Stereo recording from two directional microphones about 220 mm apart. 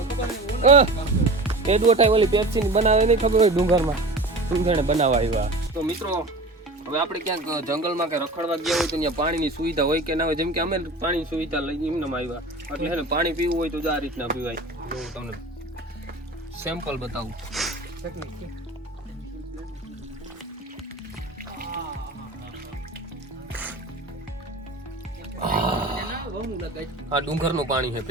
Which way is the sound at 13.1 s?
40° right (ahead or behind).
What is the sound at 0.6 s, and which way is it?
Speech, 30° right (ahead or behind).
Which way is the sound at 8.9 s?
40° right (ahead or behind).